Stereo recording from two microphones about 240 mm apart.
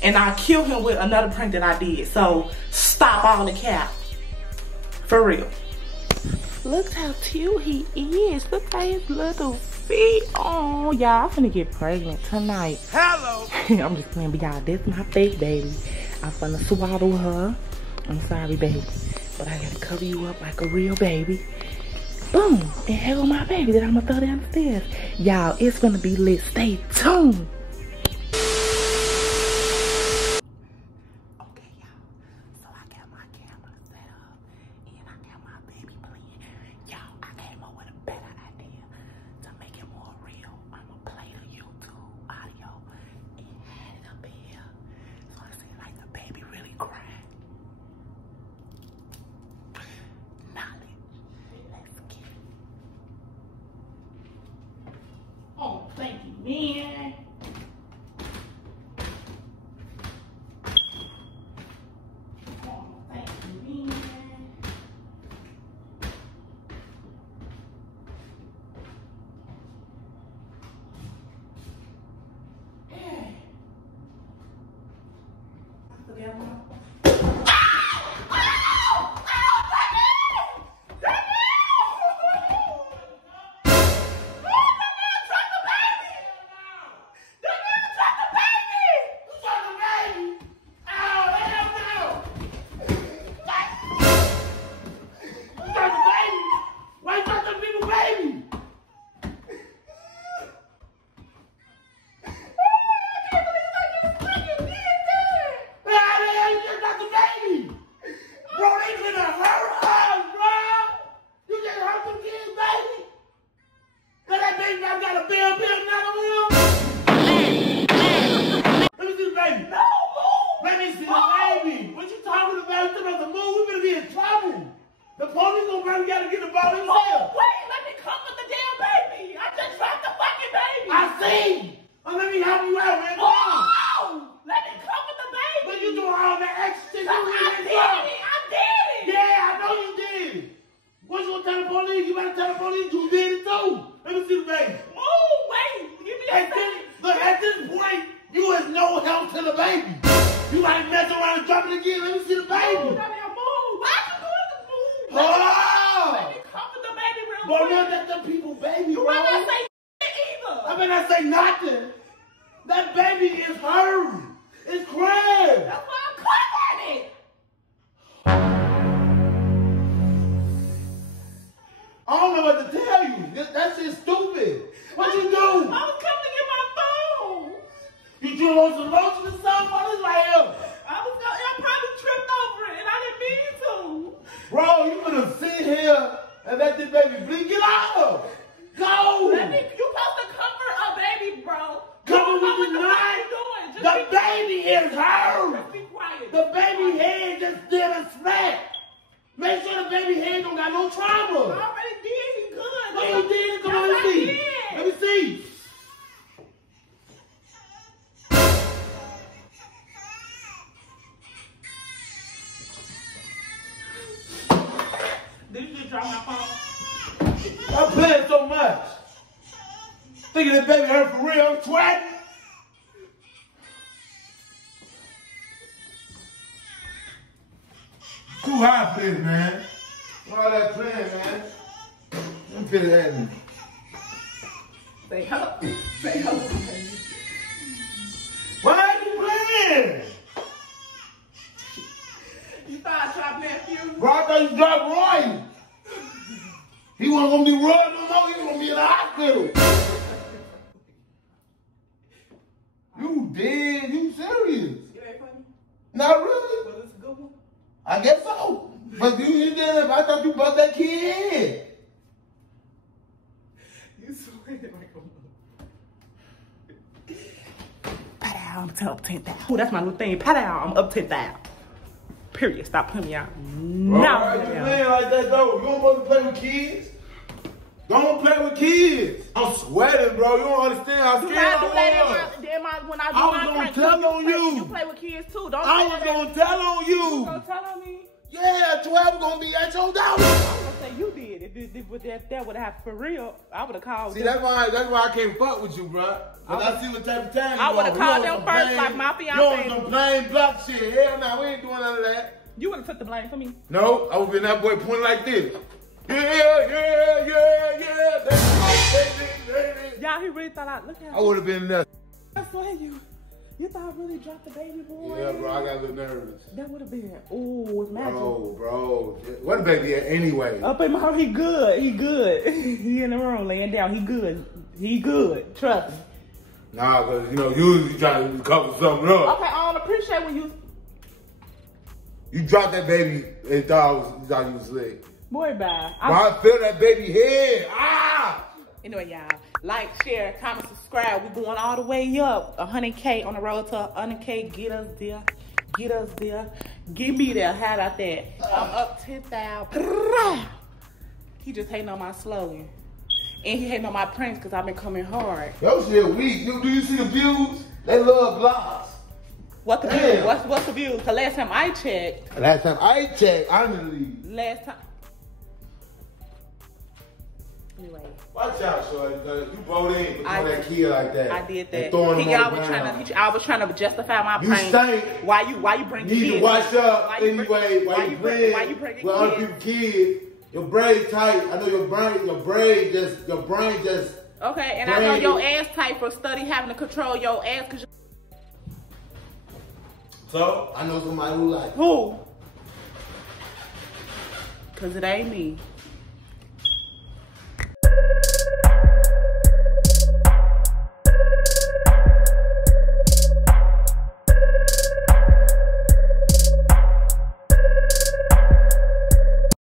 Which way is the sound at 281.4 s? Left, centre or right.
Centre.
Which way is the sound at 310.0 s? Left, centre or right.
Centre.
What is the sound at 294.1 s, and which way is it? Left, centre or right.
A man's voice, centre.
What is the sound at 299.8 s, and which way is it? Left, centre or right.
A man's voice, right.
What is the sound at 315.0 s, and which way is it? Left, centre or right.
A man's voice, right.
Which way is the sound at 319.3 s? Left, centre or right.
Centre.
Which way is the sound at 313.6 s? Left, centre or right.
Centre.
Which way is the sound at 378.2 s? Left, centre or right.
Centre.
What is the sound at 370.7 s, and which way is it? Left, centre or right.
A man's voice, centre.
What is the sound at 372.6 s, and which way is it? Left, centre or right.
Speech, centre.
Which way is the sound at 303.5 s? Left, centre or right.
Centre.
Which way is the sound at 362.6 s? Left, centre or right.
Left.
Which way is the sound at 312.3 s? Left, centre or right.
Left.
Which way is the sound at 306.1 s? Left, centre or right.
Centre.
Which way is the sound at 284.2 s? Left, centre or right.
Centre.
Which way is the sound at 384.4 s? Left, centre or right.
Centre.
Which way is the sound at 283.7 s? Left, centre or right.
Right.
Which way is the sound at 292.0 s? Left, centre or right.
Centre.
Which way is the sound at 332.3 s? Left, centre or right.
Centre.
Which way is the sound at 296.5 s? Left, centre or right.
Right.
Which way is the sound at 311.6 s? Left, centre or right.
Centre.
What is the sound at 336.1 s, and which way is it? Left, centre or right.
A man's voice, centre.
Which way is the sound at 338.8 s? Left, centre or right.
Centre.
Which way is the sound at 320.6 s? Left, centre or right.
Centre.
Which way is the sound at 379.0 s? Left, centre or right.
Centre.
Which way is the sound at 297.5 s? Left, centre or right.
Centre.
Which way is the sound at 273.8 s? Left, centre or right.
Centre.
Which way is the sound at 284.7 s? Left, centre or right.
Centre.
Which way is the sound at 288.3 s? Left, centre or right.
Centre.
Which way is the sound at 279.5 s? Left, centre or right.
Centre.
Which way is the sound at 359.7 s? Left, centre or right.
Centre.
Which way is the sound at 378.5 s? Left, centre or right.
Centre.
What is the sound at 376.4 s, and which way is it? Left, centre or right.
A man's voice, centre.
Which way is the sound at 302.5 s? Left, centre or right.
Centre.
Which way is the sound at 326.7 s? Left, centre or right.
Centre.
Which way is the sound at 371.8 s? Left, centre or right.
Centre.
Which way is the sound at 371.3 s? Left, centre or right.
Centre.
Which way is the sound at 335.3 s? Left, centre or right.
Centre.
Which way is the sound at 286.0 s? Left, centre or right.
Centre.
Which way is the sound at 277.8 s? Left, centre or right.
Right.